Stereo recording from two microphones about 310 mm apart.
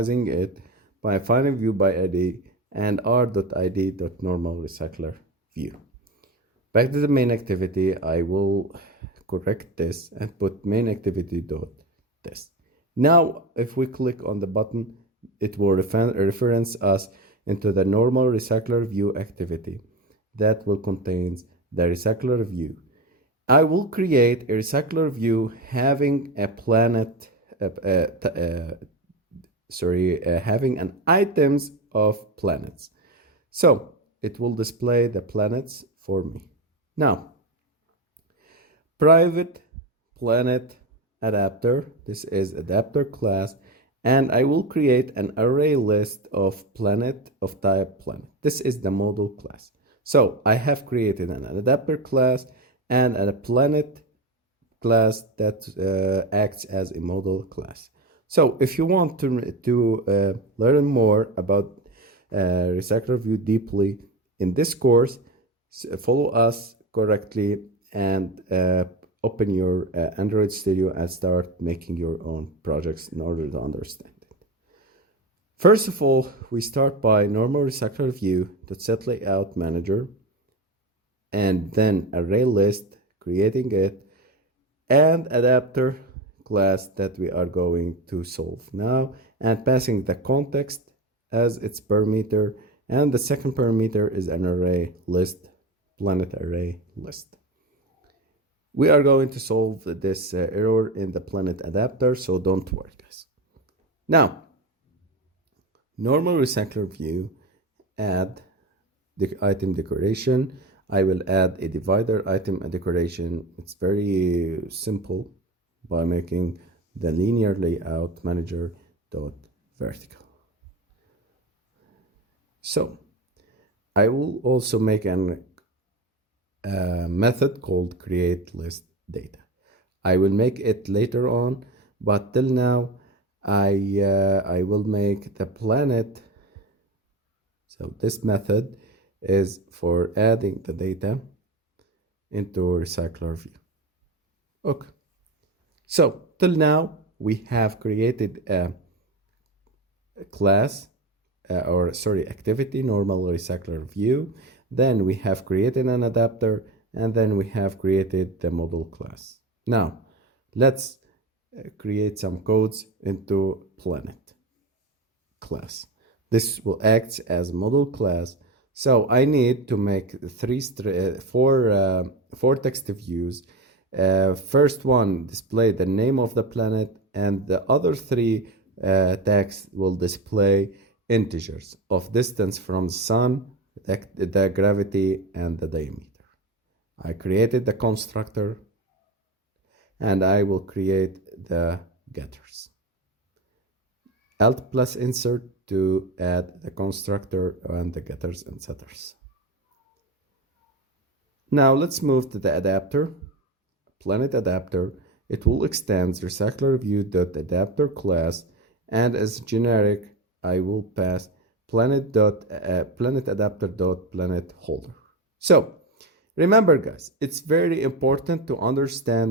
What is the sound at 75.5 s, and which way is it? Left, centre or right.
Speech, right.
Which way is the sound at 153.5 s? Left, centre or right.
Right.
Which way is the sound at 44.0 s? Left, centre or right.
Right.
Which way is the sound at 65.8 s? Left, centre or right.
Right.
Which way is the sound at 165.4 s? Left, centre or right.
Right.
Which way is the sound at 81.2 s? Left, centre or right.
Right.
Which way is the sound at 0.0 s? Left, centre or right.
Right.